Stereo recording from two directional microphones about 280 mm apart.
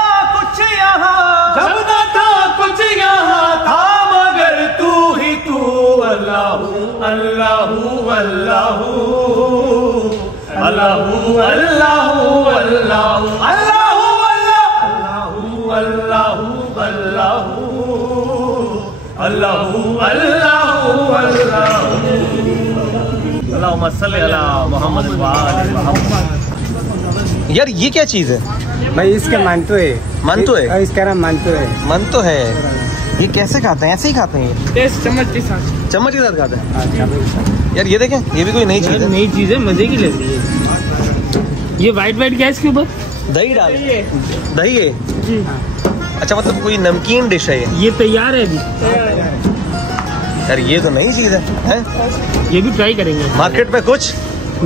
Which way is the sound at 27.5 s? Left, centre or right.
Centre.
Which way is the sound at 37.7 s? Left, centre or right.
Centre.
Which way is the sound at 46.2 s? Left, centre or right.
Centre.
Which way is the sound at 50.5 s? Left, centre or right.
Centre.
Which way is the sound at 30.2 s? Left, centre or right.
Centre.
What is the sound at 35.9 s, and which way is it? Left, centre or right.
Speech, centre.